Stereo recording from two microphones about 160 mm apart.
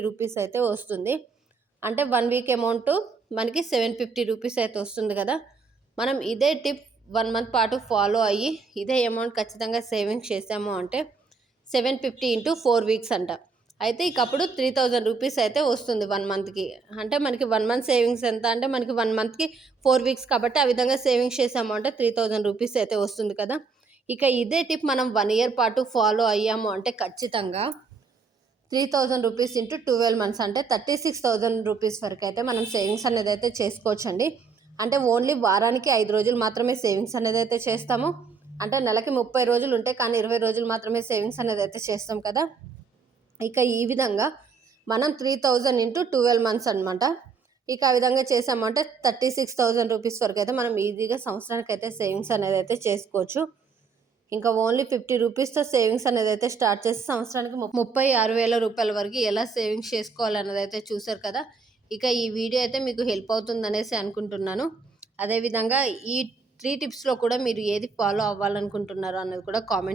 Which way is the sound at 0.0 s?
15° right (ahead or behind).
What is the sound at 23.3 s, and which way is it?
A woman's voice, 10° right (ahead or behind).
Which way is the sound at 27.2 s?
30° right (ahead or behind).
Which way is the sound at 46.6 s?
20° right (ahead or behind).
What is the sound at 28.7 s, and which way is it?
A woman's voice, 20° right (ahead or behind).